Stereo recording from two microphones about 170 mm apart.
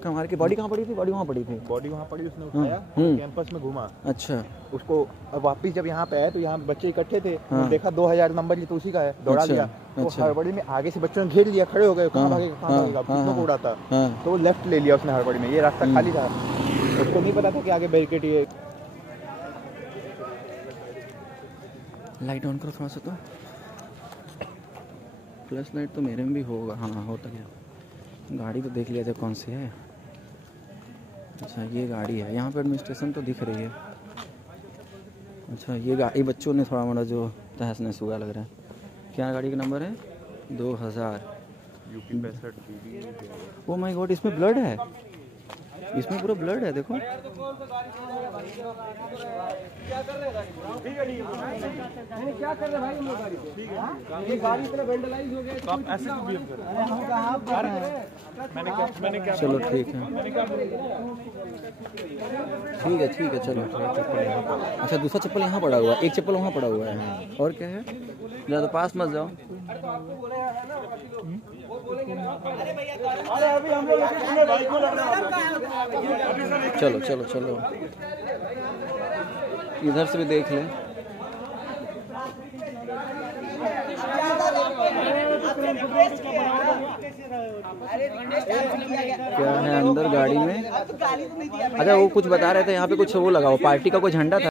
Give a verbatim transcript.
हमारे की बॉडी कहाँ पड़ी थी? बॉडी वहाँ पड़ी थी। बॉडी वहाँ पड़ी, उसने उठाया, कैंपस में घुमा। अच्छा। उसको वापिस जब यहाँ पे आया तो यहाँ बच्चे इकट्ठे थे, हाँ। देखा दो हजार नंबर ये तो उसी का है, दौड़ा लिया। तो हड़बड़ी में आगे से बच्चों ने घेर लिया, खड़े हो गए, कहाँ भागेगा कहाँ भागेगा, कितनों को उड़ाता। तो लेफ्ट ले लिया उसने हड़बड़ी में, ये रास्ता खाली था, उसको नहीं पता था कि आगे बैरिकेड। ये लाइट ऑन करो थोड़ा सा, तो फ्लैश लाइट तो मेरे में भी होगा। हाँ होता क्या, गाड़ी तो देख लिया जाए कौन सी है। अच्छा ये गाड़ी है, यहाँ पे एडमिनिस्ट्रेशन तो दिख रही है। अच्छा ये गाड़ी बच्चों ने थोड़ा मोड़ा जो तहस नहस हुआ लग रहा है। क्या गाड़ी का नंबर है? दो हज़ार यूपी पैंसठ। ओ माय गॉड, इसमें ब्लड है, इसमें पूरा ब्लड है, देखो। क्या कर रहे भाई हम लोग गाड़ी पे? ये गाड़ी इतना वेंडलाइज हो गया तो आप ऐसे क्यों बिहेव कर रहे हैं? हम कहां पर हैं? मैंने क्या मैंने क्या चलो ठीक है, ठीक है ठीक है चलो। अच्छा दूसरा चप्पल यहाँ पड़ा हुआ है, एक चप्पल वहाँ पड़ा हुआ है, और क्या है? ज़्यादा पास मत जाओ। चलो चलो चलो, इधर से भी देख लें। क्या है अंदर गाड़ी में? अच्छा वो कुछ बता रहे थे, यहाँ पे कुछ वो लगा हुआ, पार्टी का कोई झंडा था।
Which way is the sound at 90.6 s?
45° left (ahead or behind).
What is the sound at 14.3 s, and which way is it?
Speech, 35° right (ahead or behind).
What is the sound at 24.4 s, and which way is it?
Run, 70° right (ahead or behind).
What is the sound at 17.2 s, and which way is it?
Speech, 40° right (ahead or behind).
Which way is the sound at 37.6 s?
5° left (ahead or behind).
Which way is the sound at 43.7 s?
15° left (ahead or behind).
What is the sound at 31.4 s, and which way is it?
Speech, 15° left (ahead or behind).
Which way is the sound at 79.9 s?
5° left (ahead or behind).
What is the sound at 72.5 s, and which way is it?
Speech, 35° right (ahead or behind).